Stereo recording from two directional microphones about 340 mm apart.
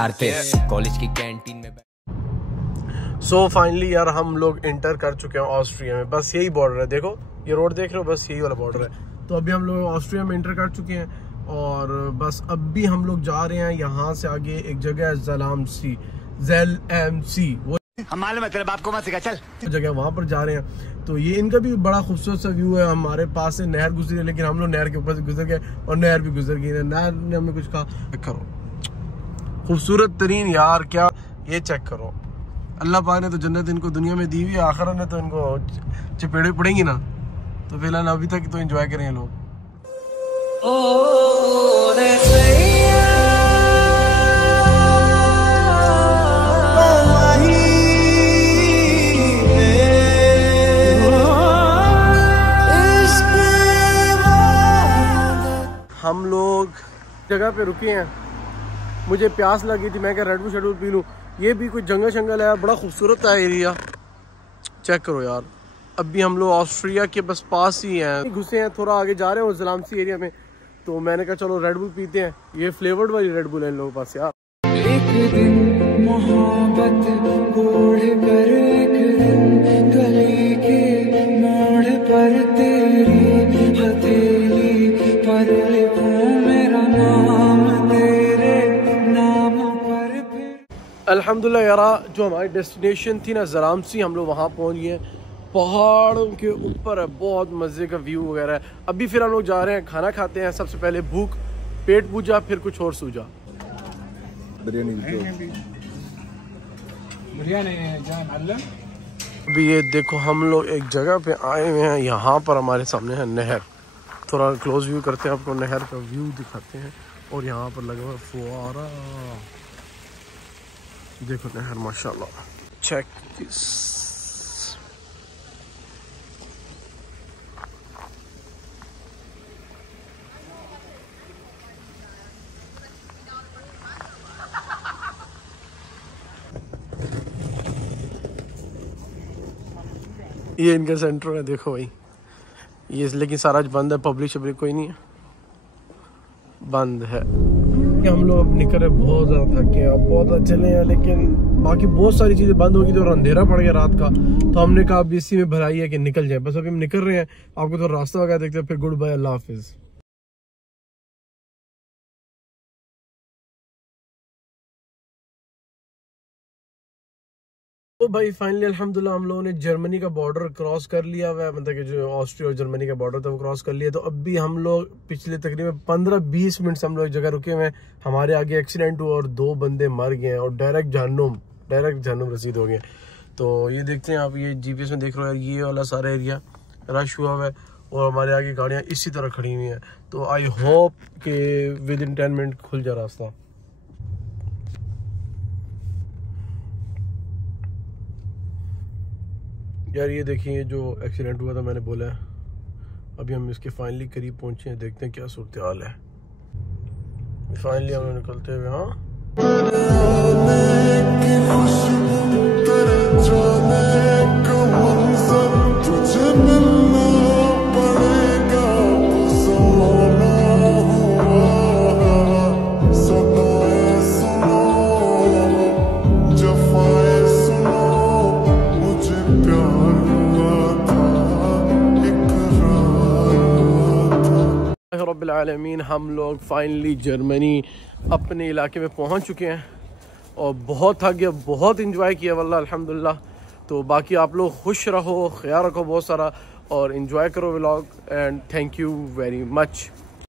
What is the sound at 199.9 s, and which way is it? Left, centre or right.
Speech, centre.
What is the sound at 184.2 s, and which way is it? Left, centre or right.
Speech, centre.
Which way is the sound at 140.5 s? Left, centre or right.
Centre.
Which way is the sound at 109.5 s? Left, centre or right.
Centre.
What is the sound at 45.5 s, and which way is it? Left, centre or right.
Music, centre.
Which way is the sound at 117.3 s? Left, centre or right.
Centre.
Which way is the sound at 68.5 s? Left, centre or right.
Centre.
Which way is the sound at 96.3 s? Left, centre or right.
Centre.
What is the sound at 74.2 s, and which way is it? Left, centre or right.
Music, centre.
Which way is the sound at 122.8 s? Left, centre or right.
Centre.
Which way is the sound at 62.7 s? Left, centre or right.
Left.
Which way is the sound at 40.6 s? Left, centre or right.
Centre.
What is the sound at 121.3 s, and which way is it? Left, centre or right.
Speech, centre.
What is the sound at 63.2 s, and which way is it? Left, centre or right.
Speech, centre.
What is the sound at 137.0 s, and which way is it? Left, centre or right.
Vehicle, centre.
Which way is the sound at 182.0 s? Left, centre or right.
Centre.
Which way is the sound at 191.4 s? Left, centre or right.
Centre.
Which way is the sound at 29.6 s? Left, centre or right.
Centre.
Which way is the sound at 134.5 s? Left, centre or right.
Centre.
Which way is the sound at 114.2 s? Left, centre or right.
Centre.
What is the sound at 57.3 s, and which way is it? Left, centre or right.
Speech, centre.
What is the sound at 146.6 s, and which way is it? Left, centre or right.
Speech, centre.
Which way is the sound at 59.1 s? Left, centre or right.
Centre.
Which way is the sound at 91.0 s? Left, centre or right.
Centre.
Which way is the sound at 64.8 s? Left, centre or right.
Centre.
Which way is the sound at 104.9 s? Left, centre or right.
Left.